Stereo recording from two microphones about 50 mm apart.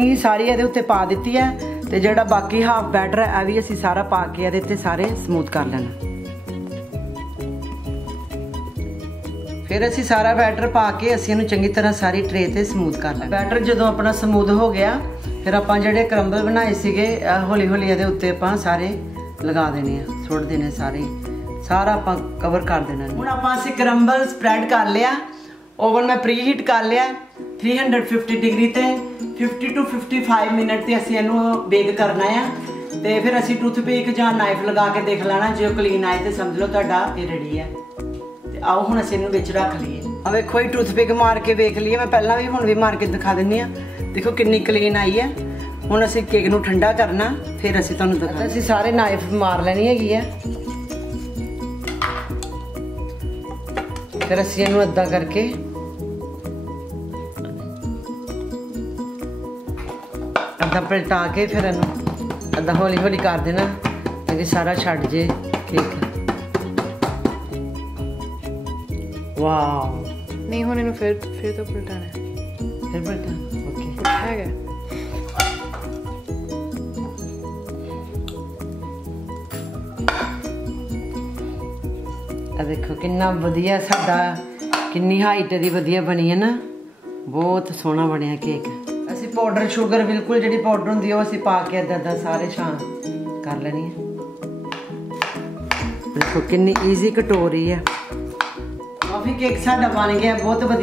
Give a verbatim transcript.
सारी ਇਹਦੇ ਉੱਤੇ ਪਾ ਦਿੱਤੀ ਹੈ ਤੇ ਜਿਹੜਾ ਬਾਕੀ ਹਾਫ ਬੈਟਰ ਹੈ ਇਹ ਵੀ ਅਸੀਂ ਸਾਰਾ ਪਾ ਕੇ ਇਹਦੇ ਉੱਤੇ ਸਾਰੇ ਸਮੂਥ ਕਰ ਲੈਣਾ। फिर असी सारा बैटर पा के असी इहनूं चंगी तरह सारी ट्रे ते समूथ कर लेना। बैटर जदों अपना समूथ हो गया फिर आपां जिहड़े क्रंबल बनाए सीगे हौली हौली इहदे उत्ते आपां सारे लगा देने आ, सुट देने सारे, सारा आपां कवर कर देना। हुण आपां असी क्रंबल स्प्रैड कर लिया। ओवन मैं प्री हीट कर लिया थ्री हंड्रड फिफ्टी डिग्री ते fifty to fifty five minute ते असी इहनूं बेक करना है। ते फिर असी टूथपिक जां नाइफ लगा के देख लेना, जो क्लीन आए तो समझ लो तुहाडा ये रेडी है। आओ हुण असीं इहनूं विच रख लईए। आ वेखो ही टूथपिक मार के वेख लईए, मैं पहला भी हुण भी मार के दिखा दिंदी आ। देखो कितनी क्लीन आई है। हुण असीं केक नूं ठंडा करना फिर असीं तुहानूं दिखा। असीं सारे नाइफ मार लैनी हैगी है, फिर असीं इहनूं अद्धा करके अद्धा पलटा के फिर इहनूं अद्धा हौली हौली कर देना ताकि सारा छड्ड जे केक। वाओ नहीं होने नु फिर फिर तो पलटाना है, फिर पलटाना। ओके है क्या? आ देखो कितना वधिया साडा, कितनी हाइट दी वधिया बनी है ना, बहुत सोहना बनया केक। असी पाउडर शुगर बिल्कुल जिहड़ी पाउडर हुंदी है असी पा के अद्धा अद्धा सारे छां कर लेनी है। देखो कितनी ईजी कटोरी है। कॉफी केक साडा बन गया बहुत वधिया।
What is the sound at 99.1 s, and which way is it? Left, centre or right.
Speech, centre.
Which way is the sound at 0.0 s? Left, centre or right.
Right.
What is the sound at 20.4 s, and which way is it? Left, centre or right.
Speech, centre.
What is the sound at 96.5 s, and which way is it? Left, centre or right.
Speech, right.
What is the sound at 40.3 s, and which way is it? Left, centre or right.
Speech, left.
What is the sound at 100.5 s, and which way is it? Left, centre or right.
Speech, right.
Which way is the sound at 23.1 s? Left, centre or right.
Centre.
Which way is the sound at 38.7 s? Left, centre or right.
Centre.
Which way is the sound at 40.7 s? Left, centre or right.
Left.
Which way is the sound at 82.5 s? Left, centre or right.
Right.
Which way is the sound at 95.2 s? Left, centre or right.
Centre.